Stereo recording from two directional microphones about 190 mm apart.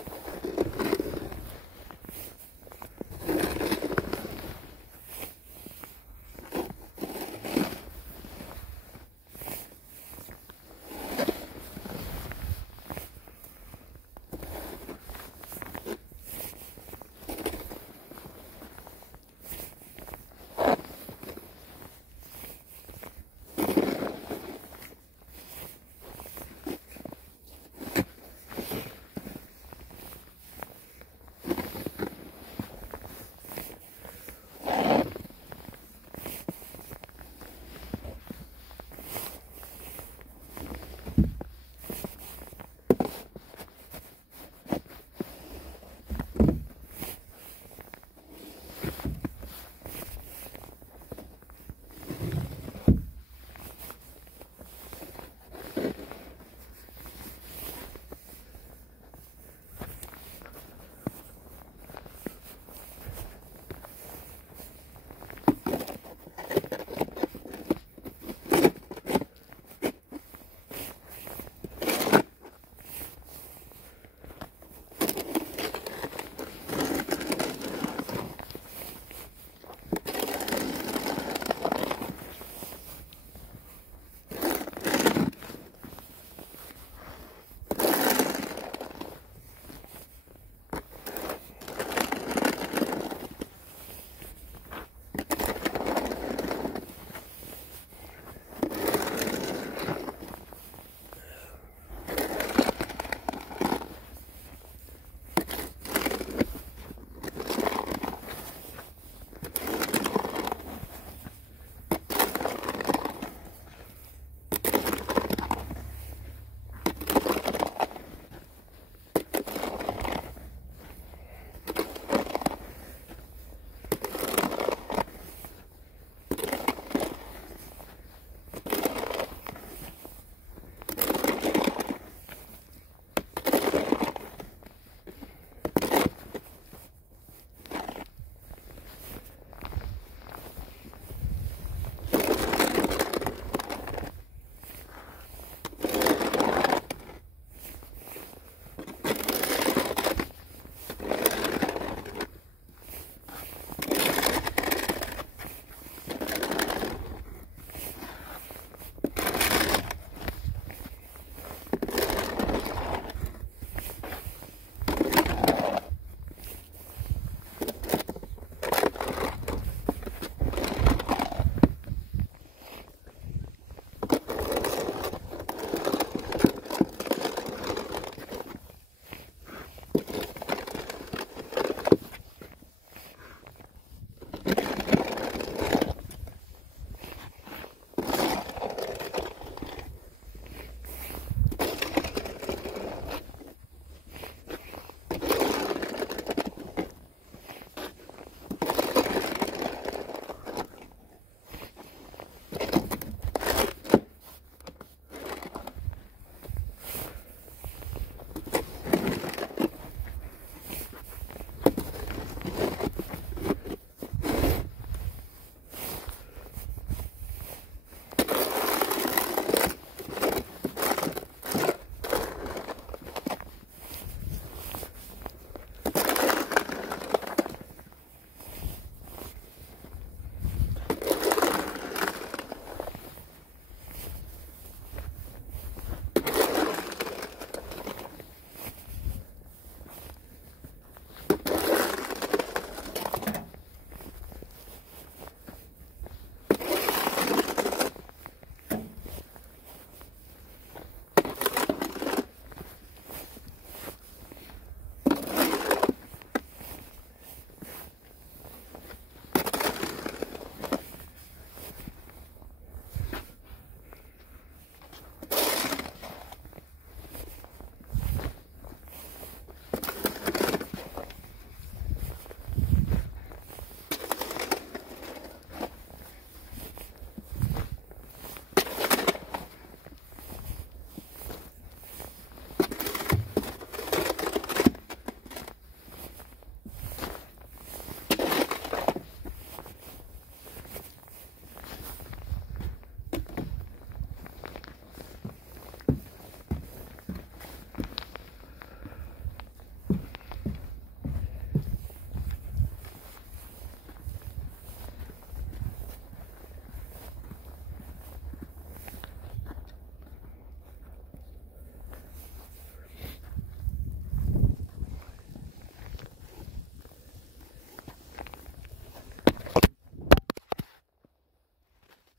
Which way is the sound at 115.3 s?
25° right (ahead or behind).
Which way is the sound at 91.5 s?
Centre (ahead or behind).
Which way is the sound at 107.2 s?
20° right (ahead or behind).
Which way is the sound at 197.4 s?
45° right (ahead or behind).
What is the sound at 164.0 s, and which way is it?
Walk, 5° right (ahead or behind).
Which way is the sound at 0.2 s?
20° right (ahead or behind).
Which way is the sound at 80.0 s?
30° right (ahead or behind).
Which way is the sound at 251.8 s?
10° right (ahead or behind).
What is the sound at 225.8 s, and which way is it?
Bird, centre (ahead or behind).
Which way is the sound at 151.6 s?
10° right (ahead or behind).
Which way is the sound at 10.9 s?
30° right (ahead or behind).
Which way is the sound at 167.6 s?
10° right (ahead or behind).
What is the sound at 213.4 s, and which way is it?
Zipper, 30° right (ahead or behind).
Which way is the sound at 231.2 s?
15° right (ahead or behind).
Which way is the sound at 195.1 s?
25° right (ahead or behind).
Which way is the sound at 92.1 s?
10° right (ahead or behind).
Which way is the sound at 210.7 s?
45° right (ahead or behind).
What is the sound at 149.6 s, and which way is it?
Crumpling, 25° right (ahead or behind).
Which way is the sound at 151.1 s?
20° right (ahead or behind).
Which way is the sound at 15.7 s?
40° right (ahead or behind).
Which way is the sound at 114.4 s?
30° right (ahead or behind).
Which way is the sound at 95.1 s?
30° right (ahead or behind).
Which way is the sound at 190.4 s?
45° right (ahead or behind).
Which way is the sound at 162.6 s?
25° right (ahead or behind).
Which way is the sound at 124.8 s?
35° right (ahead or behind).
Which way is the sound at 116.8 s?
25° right (ahead or behind).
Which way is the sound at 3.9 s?
15° right (ahead or behind).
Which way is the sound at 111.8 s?
25° right (ahead or behind).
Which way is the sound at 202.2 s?
50° right (ahead or behind).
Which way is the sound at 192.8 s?
15° right (ahead or behind).